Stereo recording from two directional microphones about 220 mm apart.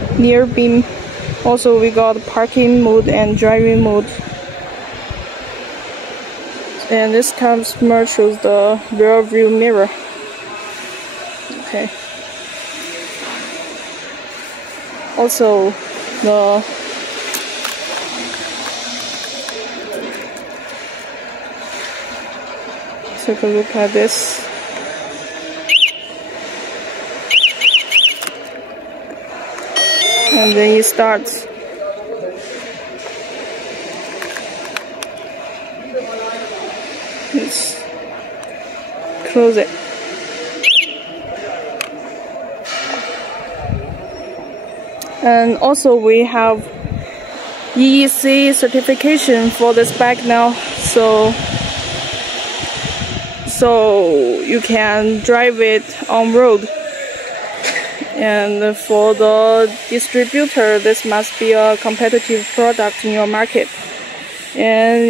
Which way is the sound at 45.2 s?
15° right (ahead or behind).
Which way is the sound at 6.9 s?
15° right (ahead or behind).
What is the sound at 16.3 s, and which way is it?
Speech, 30° right (ahead or behind).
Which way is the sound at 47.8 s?
5° right (ahead or behind).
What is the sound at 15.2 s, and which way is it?
Speech, 20° right (ahead or behind).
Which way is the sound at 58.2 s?
5° right (ahead or behind).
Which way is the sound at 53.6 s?
10° right (ahead or behind).